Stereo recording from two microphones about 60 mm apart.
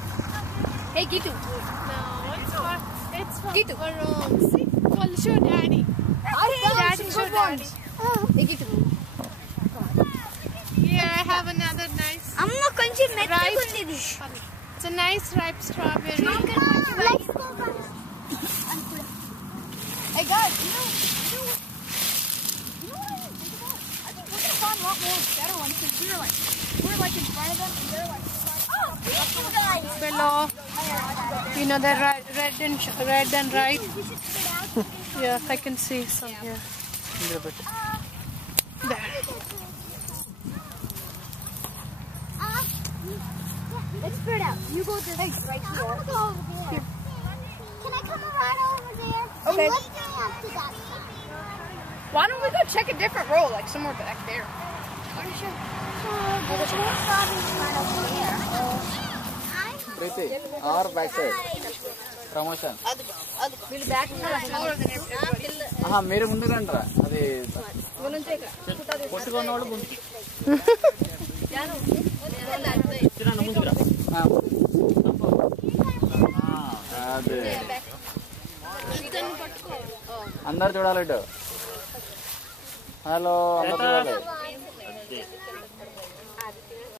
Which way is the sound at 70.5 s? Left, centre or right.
Centre.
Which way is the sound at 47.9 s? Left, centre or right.
Right.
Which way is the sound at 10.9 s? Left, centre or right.
Centre.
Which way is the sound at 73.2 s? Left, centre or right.
Left.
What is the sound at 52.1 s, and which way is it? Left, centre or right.
Speech, right.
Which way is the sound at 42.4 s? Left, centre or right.
Centre.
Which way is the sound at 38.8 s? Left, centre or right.
Centre.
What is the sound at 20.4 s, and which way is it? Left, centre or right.
Speech, right.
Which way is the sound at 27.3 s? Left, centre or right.
Centre.